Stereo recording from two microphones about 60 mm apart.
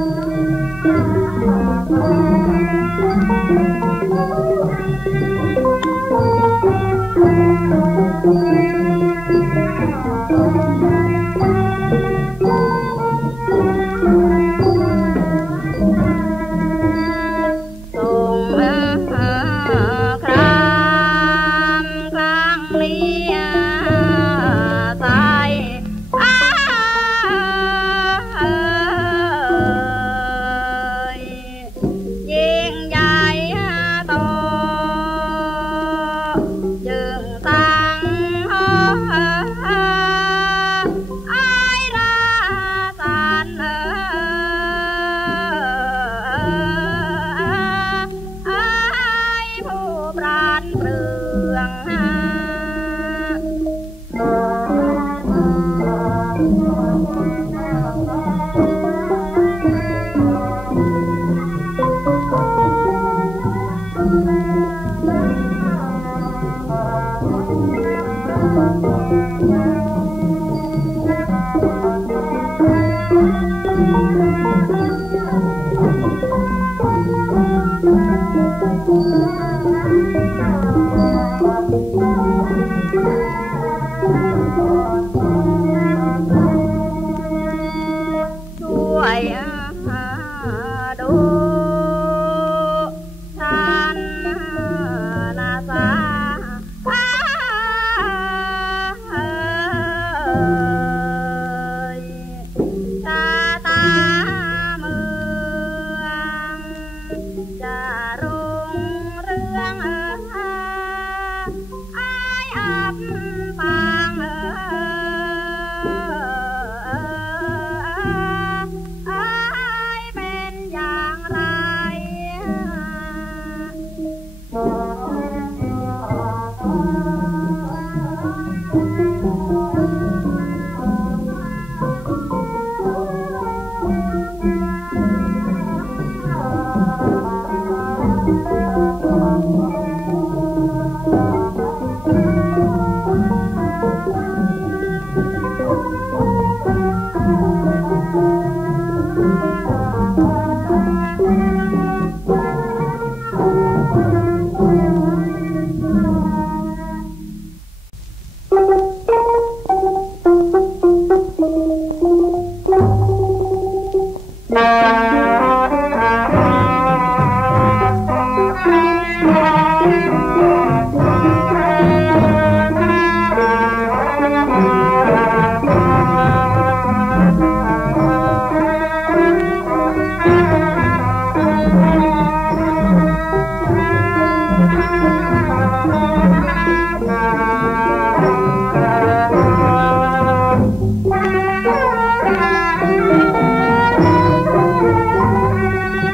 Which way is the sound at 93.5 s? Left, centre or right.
Left.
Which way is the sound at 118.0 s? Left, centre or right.
Left.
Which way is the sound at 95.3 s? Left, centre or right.
Left.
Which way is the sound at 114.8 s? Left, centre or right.
Left.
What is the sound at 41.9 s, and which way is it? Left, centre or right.
Music, left.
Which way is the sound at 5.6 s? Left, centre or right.
Centre.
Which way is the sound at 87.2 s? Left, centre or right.
Centre.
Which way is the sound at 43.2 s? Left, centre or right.
Left.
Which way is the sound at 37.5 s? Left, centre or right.
Left.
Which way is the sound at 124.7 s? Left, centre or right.
Centre.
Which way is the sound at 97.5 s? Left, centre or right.
Left.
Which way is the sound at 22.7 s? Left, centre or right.
Centre.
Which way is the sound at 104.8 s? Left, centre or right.
Centre.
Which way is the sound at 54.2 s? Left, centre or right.
Centre.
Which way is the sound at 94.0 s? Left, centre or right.
Centre.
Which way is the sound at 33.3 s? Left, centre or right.
Centre.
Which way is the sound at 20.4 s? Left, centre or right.
Centre.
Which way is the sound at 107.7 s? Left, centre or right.
Centre.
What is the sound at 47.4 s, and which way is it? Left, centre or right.
Music, centre.